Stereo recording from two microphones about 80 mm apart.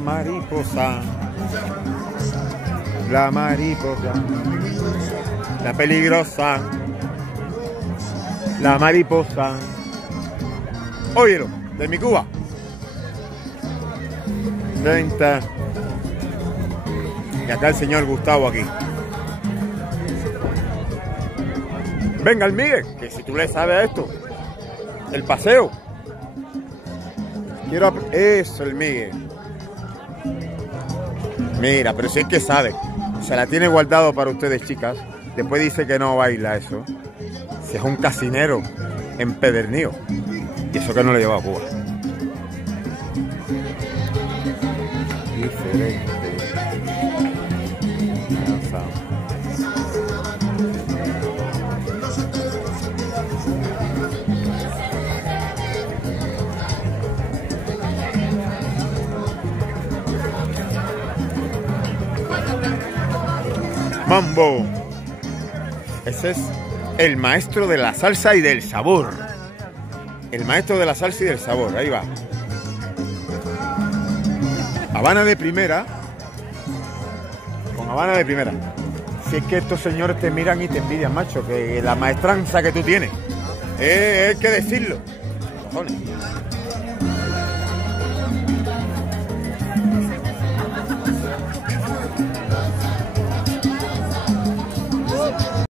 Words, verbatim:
Mariposa, la mariposa, la peligrosa, la mariposa. Óyelo, de mi Cuba. treinta. Y acá el señor Gustavo aquí. Venga, el Miguel, que si tú le sabes a esto, el paseo. Quiero eso, el Miguel. Mira, pero si es que sabe. Se la tiene guardado para ustedes, chicas. Después dice que no baila eso. Si es un casinero empedernido. Y eso que no le lleva a Cuba. Diferente. Mambo. Ese es el maestro de la salsa y del sabor. El maestro de la salsa y del sabor. Ahí va. Habana de primera. Con Habana de primera. Si es que estos señores te miran y te envidian, macho. Que la maestranza que tú tienes. Eh, hay que decirlo. Cojones.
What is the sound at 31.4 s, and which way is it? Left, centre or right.
Music, left.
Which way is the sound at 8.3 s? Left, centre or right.
Left.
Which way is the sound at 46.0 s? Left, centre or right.
Left.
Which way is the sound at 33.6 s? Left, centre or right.
Left.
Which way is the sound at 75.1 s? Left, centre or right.
Left.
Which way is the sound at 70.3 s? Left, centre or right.
Left.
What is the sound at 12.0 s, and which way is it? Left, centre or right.
Speech, left.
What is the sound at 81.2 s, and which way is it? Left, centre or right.
Speech, centre.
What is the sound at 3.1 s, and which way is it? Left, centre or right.
Speech, left.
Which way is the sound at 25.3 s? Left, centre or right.
Left.